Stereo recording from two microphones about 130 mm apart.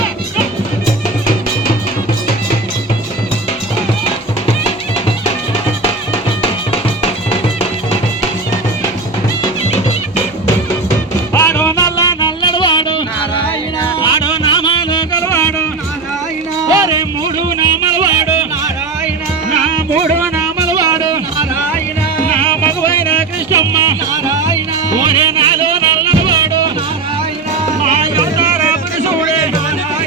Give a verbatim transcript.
Narayana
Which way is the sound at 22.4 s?
15° left (ahead or behind).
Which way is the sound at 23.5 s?
25° right (ahead or behind).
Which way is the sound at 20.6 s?
25° right (ahead or behind).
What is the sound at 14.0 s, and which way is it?
Music, 40° left (ahead or behind).